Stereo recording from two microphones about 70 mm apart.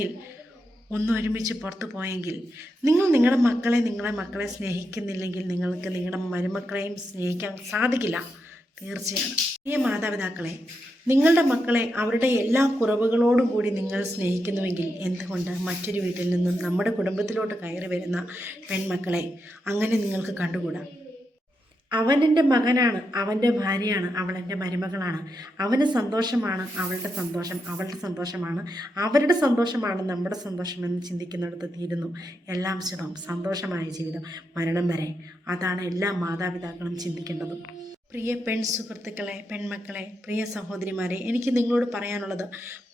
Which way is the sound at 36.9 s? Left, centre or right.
Right.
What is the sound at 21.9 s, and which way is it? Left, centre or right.
A woman's voice, right.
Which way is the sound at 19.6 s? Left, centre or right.
Right.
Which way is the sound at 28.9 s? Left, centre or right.
Right.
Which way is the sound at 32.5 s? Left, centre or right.
Right.